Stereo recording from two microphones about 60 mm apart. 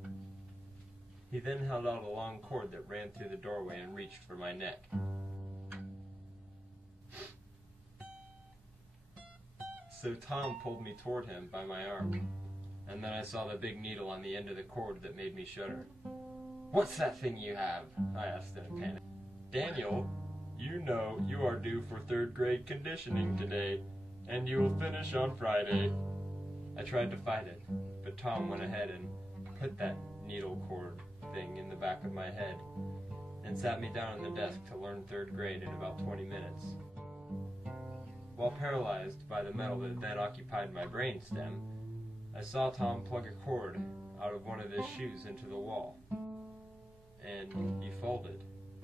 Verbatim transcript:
He then held out a long cord that ran through the doorway and reached for my neck. So Tom pulled me toward him by my arm, and then I saw the big needle on the end of the cord that made me shudder. "What's that thing you have?" I asked in a panic. "Daniel, you know you are due for third grade conditioning today, and you will finish on Friday." I tried to fight it, but Tom went ahead and put that needle cord thing in the back of my head and sat me down on the desk to learn third grade in about twenty minutes. While paralyzed by the metal that then occupied my brainstem, I saw Tom plug a cord out of one of his shoes into the wall, and he folded.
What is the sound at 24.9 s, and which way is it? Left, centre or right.
Speech, centre.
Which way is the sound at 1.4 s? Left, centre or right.
Centre.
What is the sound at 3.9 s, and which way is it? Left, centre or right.
Speech, centre.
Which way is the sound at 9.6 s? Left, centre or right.
Right.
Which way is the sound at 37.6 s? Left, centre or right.
Centre.